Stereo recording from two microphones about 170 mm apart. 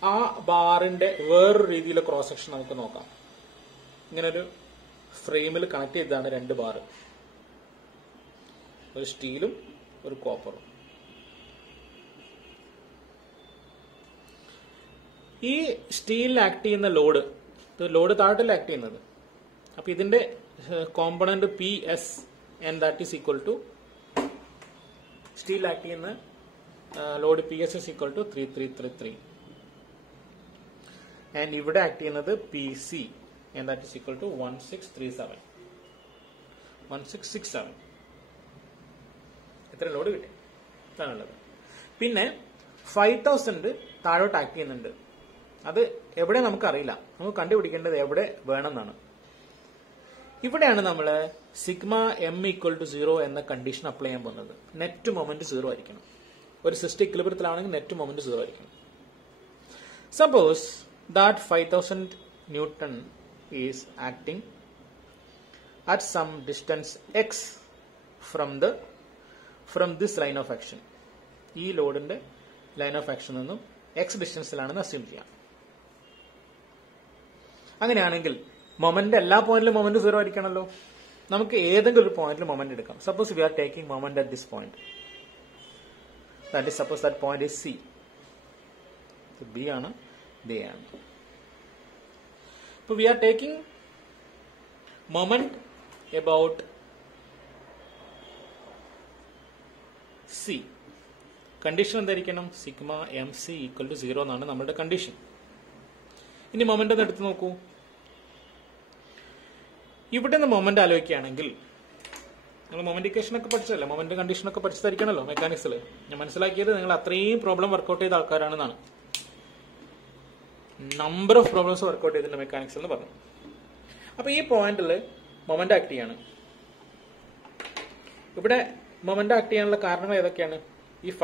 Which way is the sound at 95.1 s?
40° right (ahead or behind).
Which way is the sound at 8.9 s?
25° right (ahead or behind).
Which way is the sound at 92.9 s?
30° right (ahead or behind).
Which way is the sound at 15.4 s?
35° right (ahead or behind).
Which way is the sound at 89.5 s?
20° right (ahead or behind).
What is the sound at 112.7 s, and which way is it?
A man's voice, 45° right (ahead or behind).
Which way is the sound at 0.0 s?
30° right (ahead or behind).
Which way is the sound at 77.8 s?
15° right (ahead or behind).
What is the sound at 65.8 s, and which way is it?
Speech, 20° right (ahead or behind).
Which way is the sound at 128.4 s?
10° right (ahead or behind).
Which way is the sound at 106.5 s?
35° right (ahead or behind).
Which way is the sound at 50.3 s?
20° right (ahead or behind).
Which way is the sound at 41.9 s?
15° right (ahead or behind).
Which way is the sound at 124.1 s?
15° right (ahead or behind).